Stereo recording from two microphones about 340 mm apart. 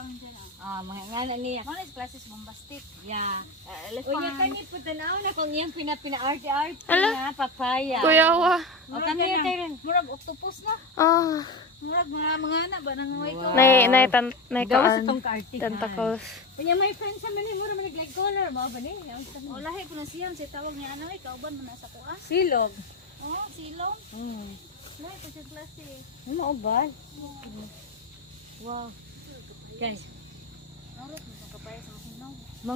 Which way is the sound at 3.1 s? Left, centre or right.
Right.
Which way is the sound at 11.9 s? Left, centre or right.
Left.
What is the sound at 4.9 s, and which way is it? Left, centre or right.
Speech, right.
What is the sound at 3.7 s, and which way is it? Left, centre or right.
Speech, centre.